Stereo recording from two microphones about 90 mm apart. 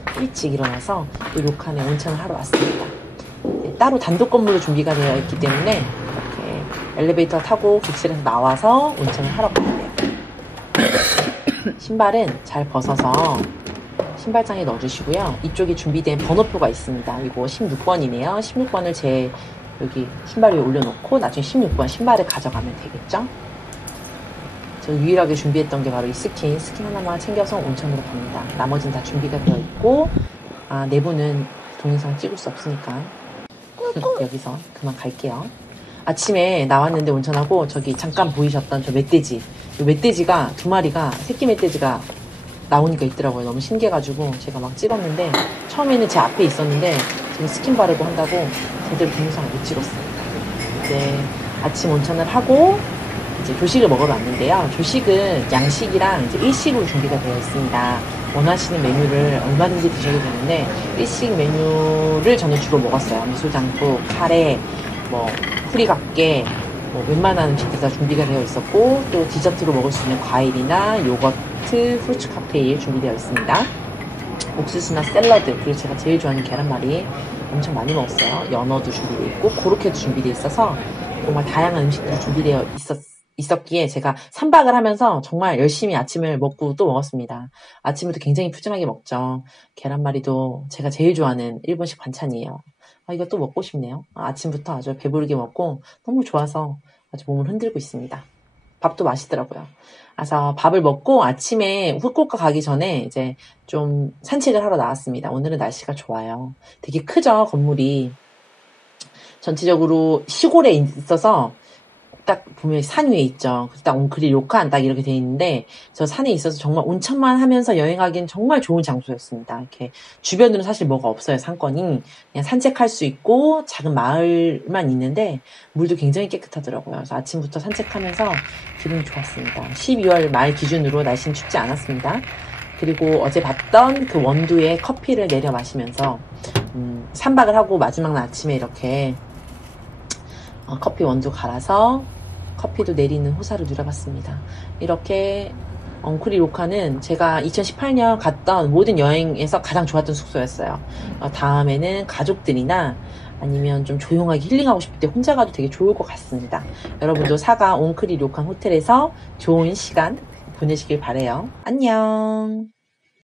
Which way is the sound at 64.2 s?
Centre (ahead or behind).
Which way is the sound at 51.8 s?
Centre (ahead or behind).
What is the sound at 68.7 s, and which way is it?
Speech, 20° left (ahead or behind).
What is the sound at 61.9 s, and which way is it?
Speech, 15° left (ahead or behind).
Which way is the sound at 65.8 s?
Centre (ahead or behind).